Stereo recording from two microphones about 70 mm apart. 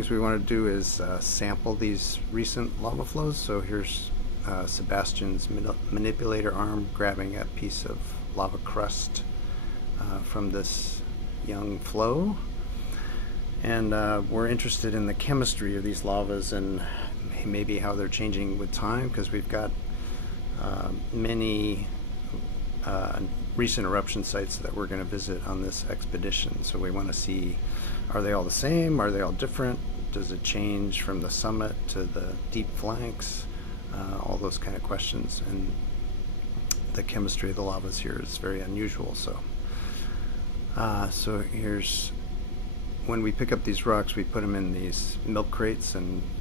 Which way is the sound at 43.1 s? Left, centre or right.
Left.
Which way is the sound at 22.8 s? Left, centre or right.
Left.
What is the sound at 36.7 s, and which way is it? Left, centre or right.
Speech, left.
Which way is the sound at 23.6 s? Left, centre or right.
Left.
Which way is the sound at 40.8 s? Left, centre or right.
Left.